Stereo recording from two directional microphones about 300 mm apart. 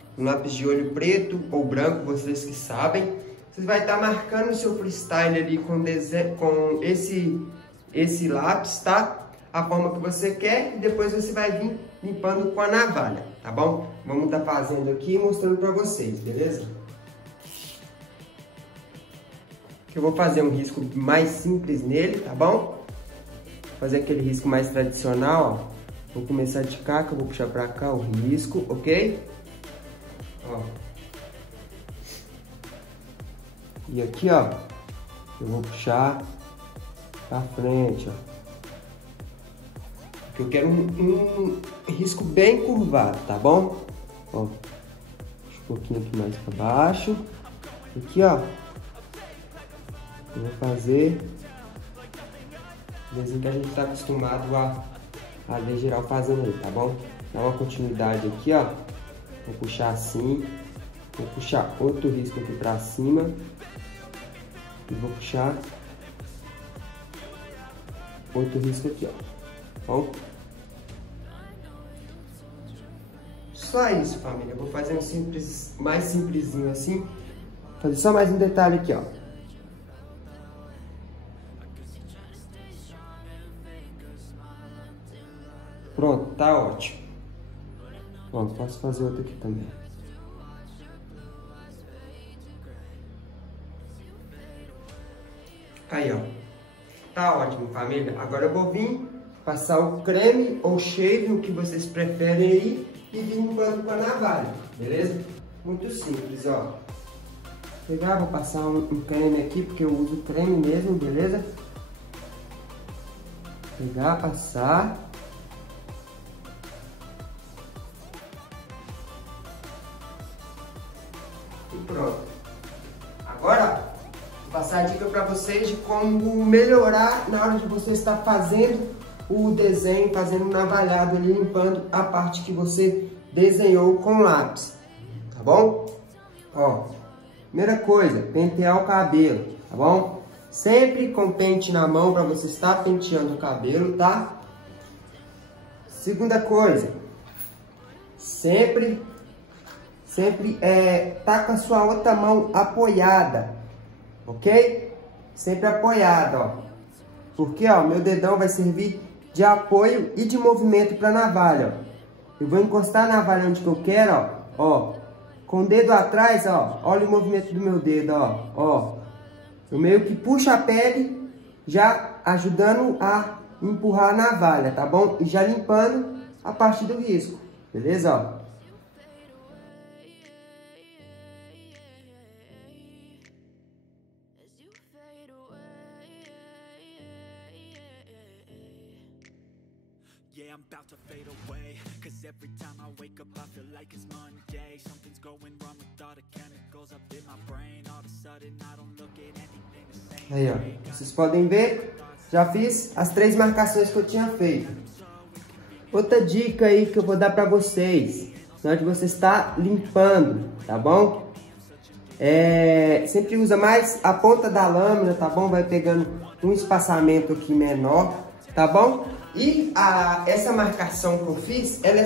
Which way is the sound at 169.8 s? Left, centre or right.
Centre.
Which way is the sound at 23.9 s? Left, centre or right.
Centre.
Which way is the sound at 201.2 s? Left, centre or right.
Centre.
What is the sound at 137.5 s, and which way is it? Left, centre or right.
A woman's voice, centre.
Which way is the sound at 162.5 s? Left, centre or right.
Centre.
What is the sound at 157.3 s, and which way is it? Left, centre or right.
Speech, centre.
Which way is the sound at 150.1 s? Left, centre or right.
Centre.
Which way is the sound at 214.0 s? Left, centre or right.
Centre.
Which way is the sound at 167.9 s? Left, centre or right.
Centre.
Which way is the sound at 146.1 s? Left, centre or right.
Centre.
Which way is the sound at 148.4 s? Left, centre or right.
Centre.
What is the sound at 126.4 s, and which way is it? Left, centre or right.
Speech, centre.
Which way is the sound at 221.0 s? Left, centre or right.
Centre.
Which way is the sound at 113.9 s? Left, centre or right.
Centre.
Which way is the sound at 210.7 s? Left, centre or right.
Centre.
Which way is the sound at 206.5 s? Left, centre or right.
Centre.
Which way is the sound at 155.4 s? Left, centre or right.
Centre.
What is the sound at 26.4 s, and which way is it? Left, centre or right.
Speech, centre.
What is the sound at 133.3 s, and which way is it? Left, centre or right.
A woman's voice, centre.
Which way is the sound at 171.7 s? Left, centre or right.
Centre.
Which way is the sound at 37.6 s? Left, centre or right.
Centre.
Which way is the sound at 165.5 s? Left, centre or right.
Centre.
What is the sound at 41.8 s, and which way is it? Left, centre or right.
Speech, centre.